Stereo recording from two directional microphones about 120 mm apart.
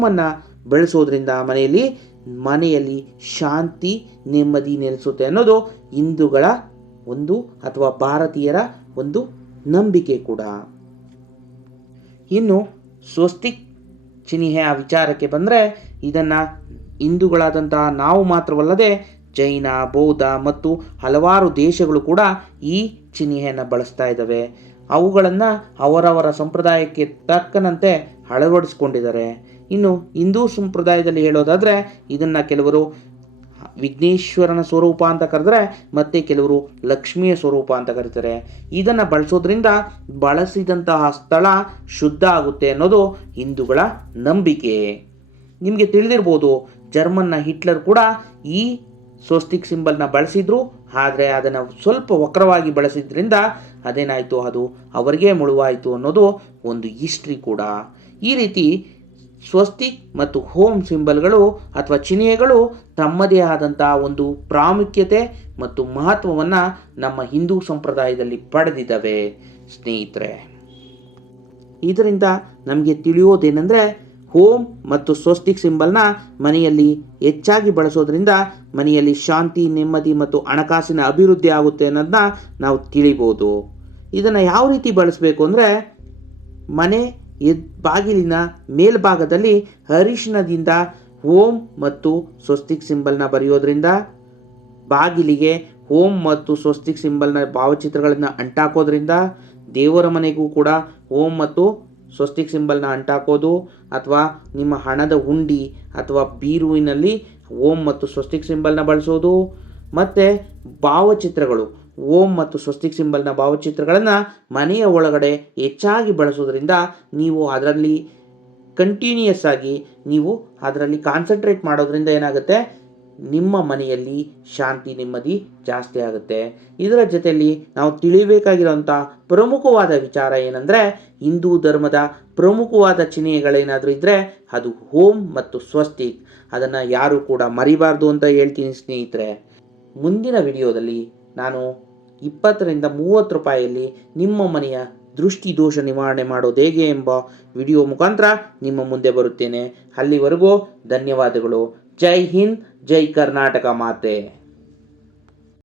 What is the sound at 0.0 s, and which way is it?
Speech, 30° right (ahead or behind).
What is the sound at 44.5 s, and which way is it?
Speech, 20° right (ahead or behind).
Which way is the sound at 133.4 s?
20° right (ahead or behind).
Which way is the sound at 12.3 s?
25° right (ahead or behind).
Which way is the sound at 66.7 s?
20° right (ahead or behind).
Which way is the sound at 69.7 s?
35° right (ahead or behind).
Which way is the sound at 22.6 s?
20° right (ahead or behind).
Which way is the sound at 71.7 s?
25° right (ahead or behind).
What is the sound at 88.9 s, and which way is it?
Speech, 25° right (ahead or behind).